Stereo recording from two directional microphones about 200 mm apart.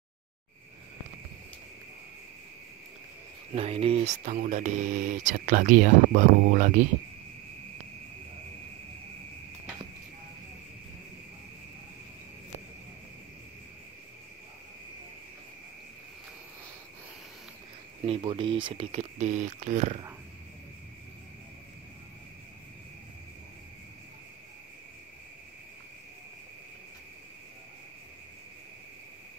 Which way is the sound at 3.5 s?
30° right (ahead or behind).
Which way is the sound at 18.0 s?
25° right (ahead or behind).